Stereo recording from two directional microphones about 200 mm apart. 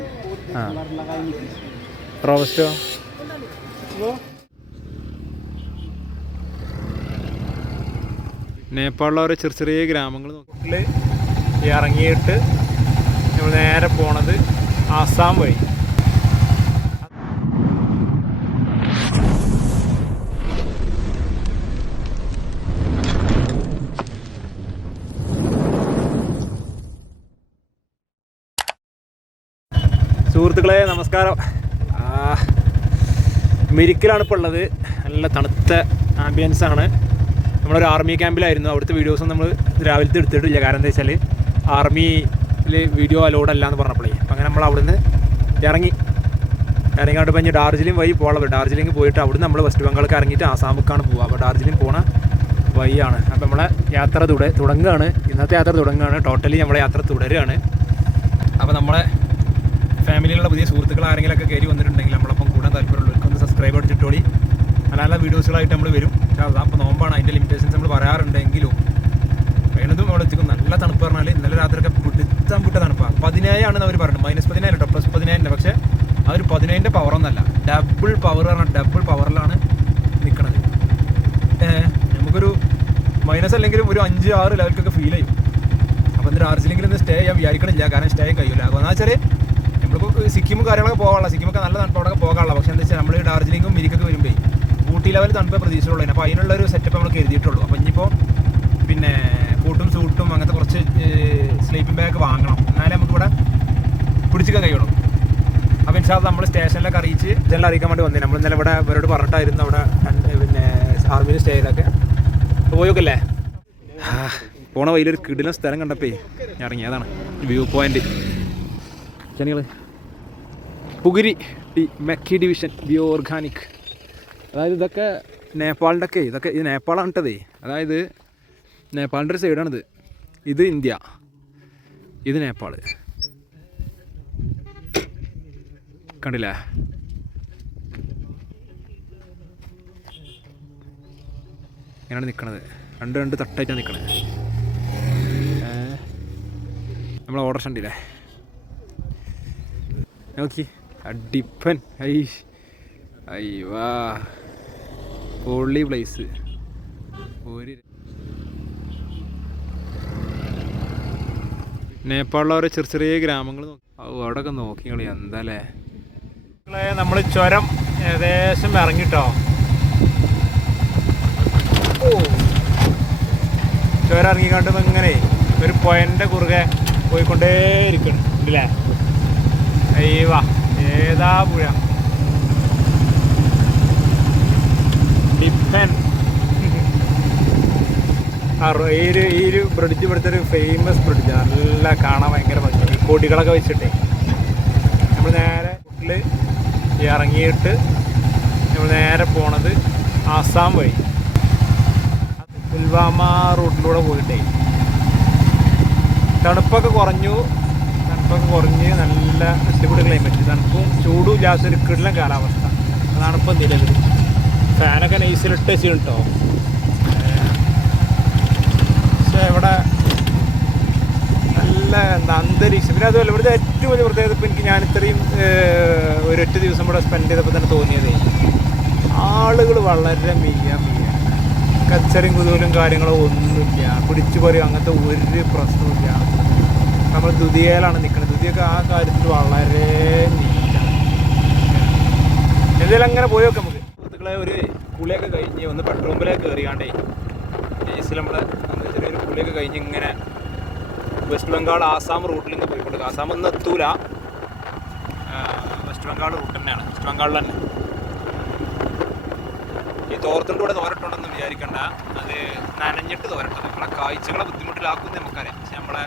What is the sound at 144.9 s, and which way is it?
Vehicle, 55° right (ahead or behind).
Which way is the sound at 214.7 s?
25° right (ahead or behind).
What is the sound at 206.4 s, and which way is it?
Speech, 10° right (ahead or behind).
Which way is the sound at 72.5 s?
10° right (ahead or behind).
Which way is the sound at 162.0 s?
5° right (ahead or behind).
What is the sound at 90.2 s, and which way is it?
Speech, 15° right (ahead or behind).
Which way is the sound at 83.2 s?
15° right (ahead or behind).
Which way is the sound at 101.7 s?
20° right (ahead or behind).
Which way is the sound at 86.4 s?
15° right (ahead or behind).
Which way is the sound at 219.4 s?
20° right (ahead or behind).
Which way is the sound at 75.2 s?
10° right (ahead or behind).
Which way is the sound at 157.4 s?
10° right (ahead or behind).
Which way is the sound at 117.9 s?
55° right (ahead or behind).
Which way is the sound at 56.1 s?
Centre (ahead or behind).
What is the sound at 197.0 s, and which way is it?
Speech, 5° right (ahead or behind).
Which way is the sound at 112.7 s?
5° right (ahead or behind).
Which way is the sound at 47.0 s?
10° right (ahead or behind).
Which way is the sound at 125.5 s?
15° right (ahead or behind).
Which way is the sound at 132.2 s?
5° right (ahead or behind).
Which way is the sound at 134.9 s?
55° right (ahead or behind).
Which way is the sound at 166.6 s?
5° right (ahead or behind).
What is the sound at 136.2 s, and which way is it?
Speech, 5° right (ahead or behind).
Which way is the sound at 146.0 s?
70° right (ahead or behind).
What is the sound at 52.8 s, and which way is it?
Speech, 10° right (ahead or behind).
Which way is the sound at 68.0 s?
10° right (ahead or behind).